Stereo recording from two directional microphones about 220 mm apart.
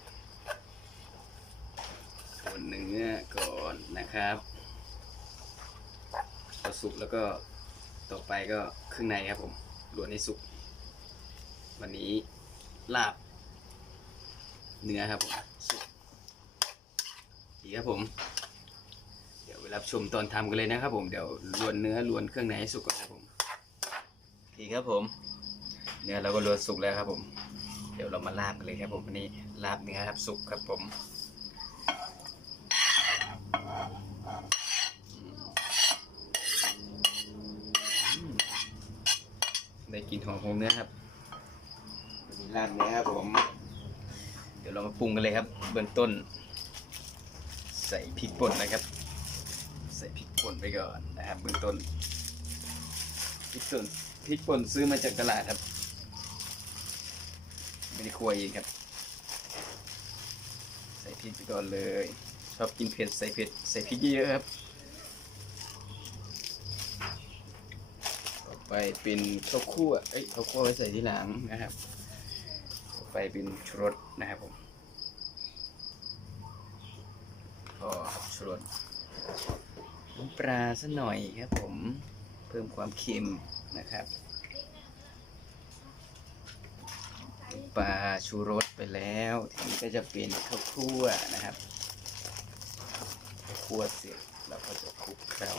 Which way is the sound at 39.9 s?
5° right (ahead or behind).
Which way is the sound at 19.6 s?
5° left (ahead or behind).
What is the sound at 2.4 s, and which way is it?
Cricket, centre (ahead or behind).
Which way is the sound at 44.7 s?
Centre (ahead or behind).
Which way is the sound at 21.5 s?
Centre (ahead or behind).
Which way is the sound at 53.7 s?
10° right (ahead or behind).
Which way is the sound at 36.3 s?
Centre (ahead or behind).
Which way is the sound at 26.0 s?
5° right (ahead or behind).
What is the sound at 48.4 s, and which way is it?
Speech, centre (ahead or behind).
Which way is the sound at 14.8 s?
Centre (ahead or behind).